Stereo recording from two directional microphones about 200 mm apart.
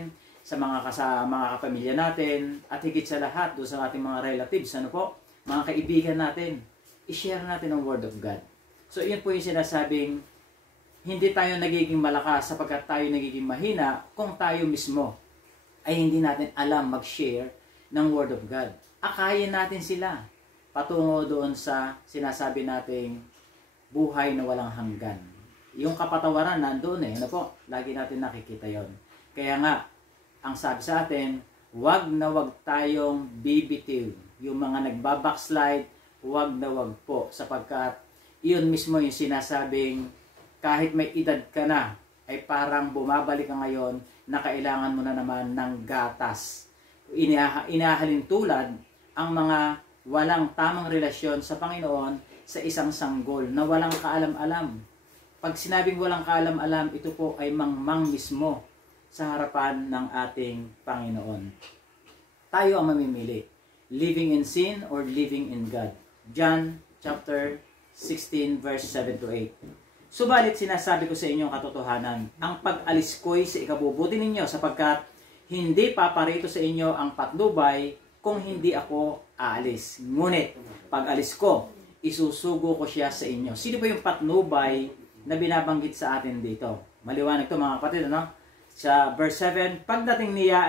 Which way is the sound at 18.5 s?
15° left (ahead or behind).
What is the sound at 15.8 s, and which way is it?
Speech, 15° left (ahead or behind).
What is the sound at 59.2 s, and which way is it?
Speech, 15° left (ahead or behind).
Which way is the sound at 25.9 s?
15° left (ahead or behind).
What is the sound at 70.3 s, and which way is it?
Speech, 15° left (ahead or behind).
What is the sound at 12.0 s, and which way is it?
Speech, 15° left (ahead or behind).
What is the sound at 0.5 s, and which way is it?
Speech, 15° left (ahead or behind).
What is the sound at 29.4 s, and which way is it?
Speech, 15° left (ahead or behind).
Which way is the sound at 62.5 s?
15° left (ahead or behind).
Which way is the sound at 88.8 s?
15° left (ahead or behind).